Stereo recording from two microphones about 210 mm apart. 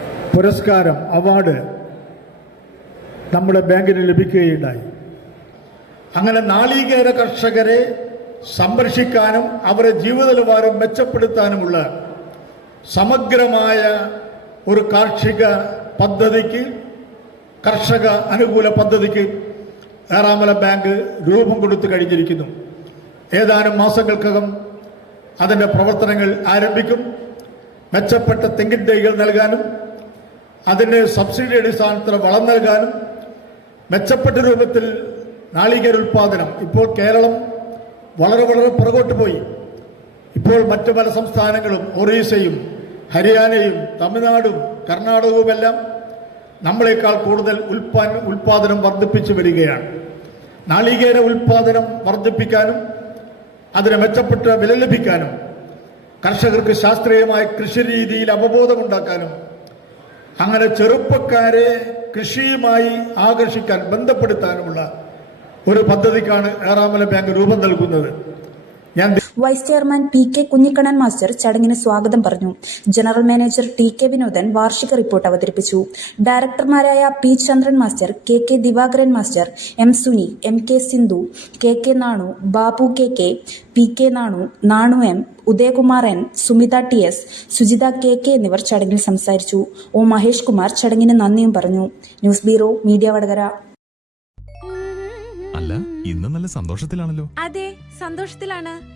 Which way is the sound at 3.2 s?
50° left (ahead or behind).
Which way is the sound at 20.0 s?
50° left (ahead or behind).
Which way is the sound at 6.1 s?
55° left (ahead or behind).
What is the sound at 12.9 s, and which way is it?
A man's voice, 50° left (ahead or behind).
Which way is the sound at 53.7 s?
55° left (ahead or behind).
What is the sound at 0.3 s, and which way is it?
A man's voice, 50° left (ahead or behind).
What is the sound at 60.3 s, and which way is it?
A man's voice, 55° left (ahead or behind).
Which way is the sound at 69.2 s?
15° right (ahead or behind).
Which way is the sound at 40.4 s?
50° left (ahead or behind).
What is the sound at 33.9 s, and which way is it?
A man's voice, 50° left (ahead or behind).